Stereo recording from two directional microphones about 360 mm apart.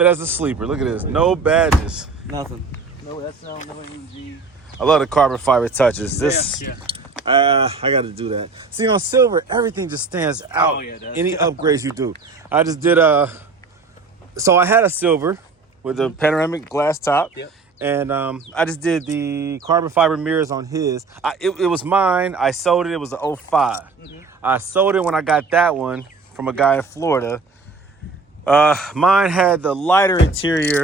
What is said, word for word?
That's a sleeper. Look at this. No badges. Nothing. No S L, no M G. I love the carbon fiber touches. This, yeah. yeah. Uh, I got to do that. See, on silver, everything just stands out. Oh, yeah, any upgrades you do. I just did a... So I had a silver with a panoramic glass top. Yep. And um, I just did the carbon fiber mirrors on his. I, it, it was mine. I sold it. It was an oh five. Mm-hmm. I sold it when I got that one from a guy in Florida. Uh, mine had the lighter interior.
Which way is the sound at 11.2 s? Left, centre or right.
Centre.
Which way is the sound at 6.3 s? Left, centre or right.
Left.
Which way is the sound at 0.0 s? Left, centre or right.
Centre.